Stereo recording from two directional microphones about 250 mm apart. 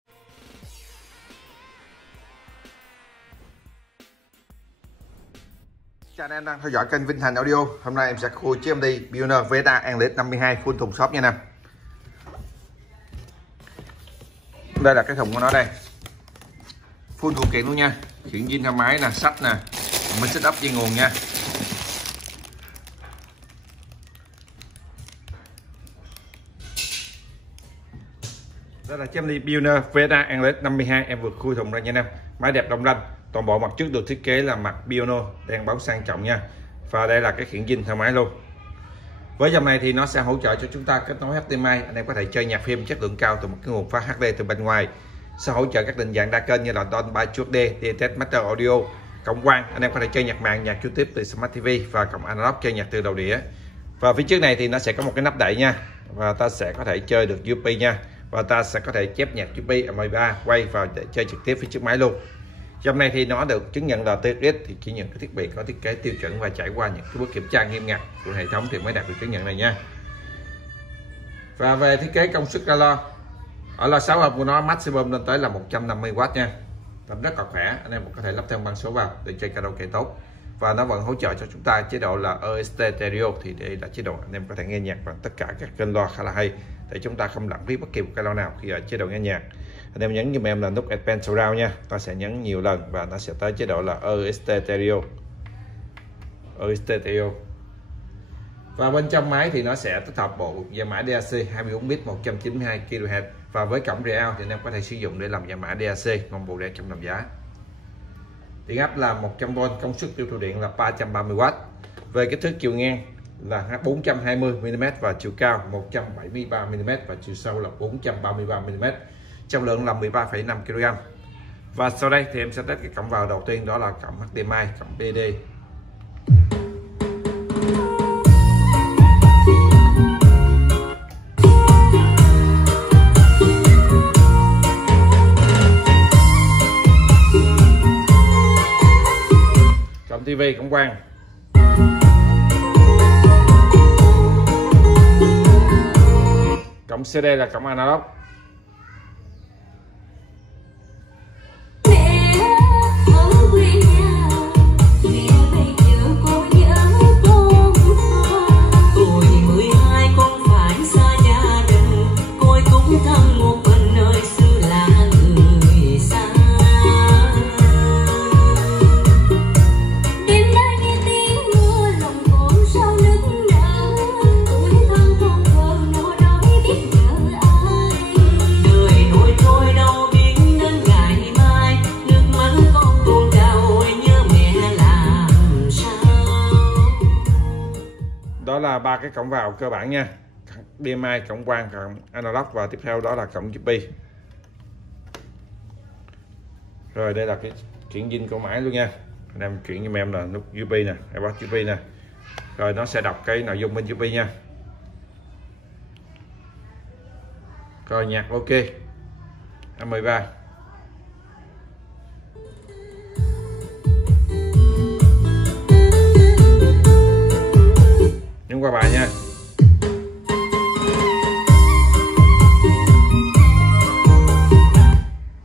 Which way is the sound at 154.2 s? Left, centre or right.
Centre.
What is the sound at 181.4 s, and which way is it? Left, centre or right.
Music, centre.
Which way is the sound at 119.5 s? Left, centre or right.
Centre.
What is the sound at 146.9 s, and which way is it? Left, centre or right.
Speech, centre.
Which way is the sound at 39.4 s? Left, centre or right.
Centre.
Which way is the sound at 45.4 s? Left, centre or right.
Centre.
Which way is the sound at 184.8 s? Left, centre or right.
Centre.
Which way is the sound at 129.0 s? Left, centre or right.
Centre.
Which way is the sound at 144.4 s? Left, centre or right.
Centre.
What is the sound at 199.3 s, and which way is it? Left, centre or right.
A man's voice, centre.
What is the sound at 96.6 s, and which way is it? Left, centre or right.
Speech, centre.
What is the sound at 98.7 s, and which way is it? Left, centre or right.
Speech, centre.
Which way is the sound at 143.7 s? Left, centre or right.
Left.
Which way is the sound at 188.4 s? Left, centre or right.
Centre.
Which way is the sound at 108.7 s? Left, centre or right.
Centre.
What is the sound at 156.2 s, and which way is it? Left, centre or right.
Music, left.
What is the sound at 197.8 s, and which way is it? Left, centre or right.
Speech, right.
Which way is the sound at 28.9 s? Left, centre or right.
Centre.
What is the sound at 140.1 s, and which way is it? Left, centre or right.
Speech, centre.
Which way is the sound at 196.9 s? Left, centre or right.
Centre.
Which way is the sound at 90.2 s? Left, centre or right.
Centre.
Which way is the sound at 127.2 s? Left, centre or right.
Left.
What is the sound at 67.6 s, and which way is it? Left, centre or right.
Speech, centre.